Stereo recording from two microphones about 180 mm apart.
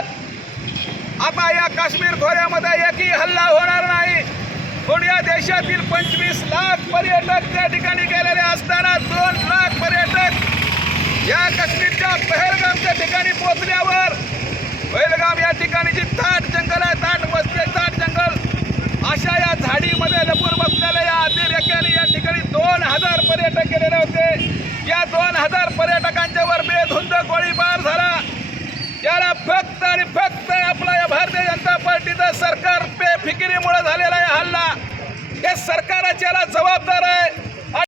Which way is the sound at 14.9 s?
5° left (ahead or behind).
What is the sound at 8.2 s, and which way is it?
Speech, 5° left (ahead or behind).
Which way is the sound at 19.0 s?
5° left (ahead or behind).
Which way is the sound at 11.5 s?
55° left (ahead or behind).